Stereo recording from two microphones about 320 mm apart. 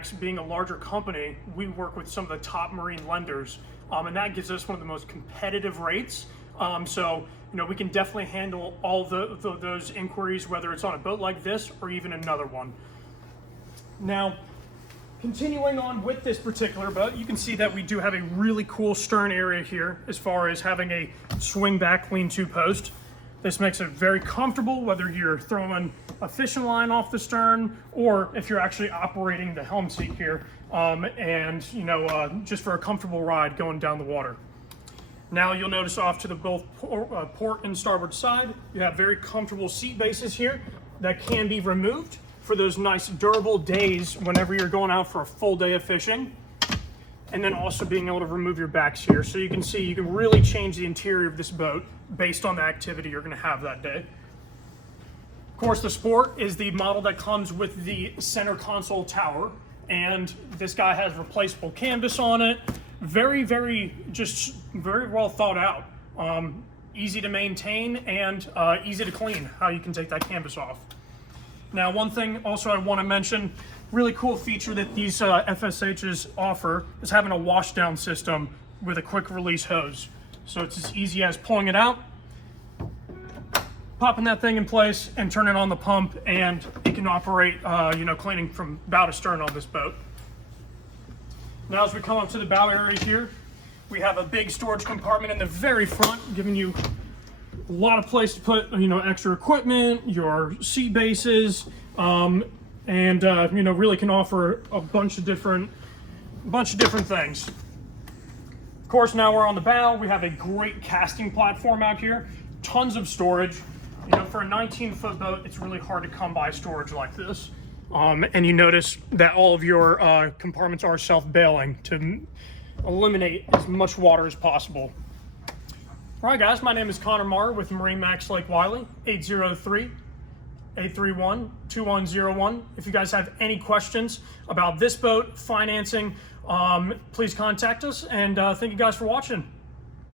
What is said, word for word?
Being a larger company, we work with some of the top marine lenders, um, and that gives us one of the most competitive rates. Um, so, you know, we can definitely handle all the, the those inquiries, whether it's on a boat like this or even another one. Now, continuing on with this particular boat, you can see that we do have a really cool stern area here as far as having a swing back lean-to post. This makes it very comfortable, whether you're throwing a fishing line off the stern or if you're actually operating the helm seat here um, and, you know, uh, just for a comfortable ride going down the water. Now you'll notice off to the both port, uh, port and starboard side, you have very comfortable seat bases here that can be removed for those nice durable days whenever you're going out for a full day of fishing. And then also being able to remove your backs here. So you can see you can really change the interior of this boat based on the activity you're gonna have that day. Of course, the Sport is the model that comes with the center console tower. And this guy has replaceable canvas on it. Very, very, just very well thought out. Um, easy to maintain and uh, easy to clean, how you can take that canvas off. Now, one thing also I wanna mention, really cool feature that these uh, F S H's offer is having a wash down system with a quick release hose. So it's as easy as pulling it out, popping that thing in place and turning on the pump, and it can operate, uh, you know, cleaning from bow to stern on this boat. Now as we come up to the bow area here, we have a big storage compartment in the very front, giving you a lot of place to put, you know, extra equipment, your seat bases, um, and uh, you know, really can offer a bunch of different, bunch of different things. Of course, now we're on the bow. We have a great casting platform out here, tons of storage. You know, for a nineteen foot boat, it's really hard to come by storage like this. Um, and you notice that all of your uh, compartments are self-bailing to eliminate as much water as possible. All right, guys, my name is Connor Marr with MarineMax Lake Wylie, eight zero three, eight three one, two one zero one. If you guys have any questions about this boat, financing, um, please contact us, and uh, thank you guys for watching.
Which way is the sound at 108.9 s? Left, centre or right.
Centre.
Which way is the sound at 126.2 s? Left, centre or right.
Centre.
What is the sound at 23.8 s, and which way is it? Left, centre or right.
Speech, centre.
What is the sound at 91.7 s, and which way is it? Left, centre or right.
Speech, centre.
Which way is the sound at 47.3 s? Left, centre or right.
Centre.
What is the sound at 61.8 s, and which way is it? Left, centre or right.
Speech, right.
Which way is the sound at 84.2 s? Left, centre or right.
Centre.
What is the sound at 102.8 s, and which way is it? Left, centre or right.
Speech, centre.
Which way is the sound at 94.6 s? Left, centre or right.
Centre.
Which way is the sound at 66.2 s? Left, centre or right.
Centre.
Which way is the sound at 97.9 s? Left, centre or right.
Centre.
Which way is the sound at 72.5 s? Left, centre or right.
Centre.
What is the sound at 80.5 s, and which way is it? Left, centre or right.
Speech, centre.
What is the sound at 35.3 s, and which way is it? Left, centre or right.
A woman's voice, centre.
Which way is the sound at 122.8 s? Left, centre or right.
Left.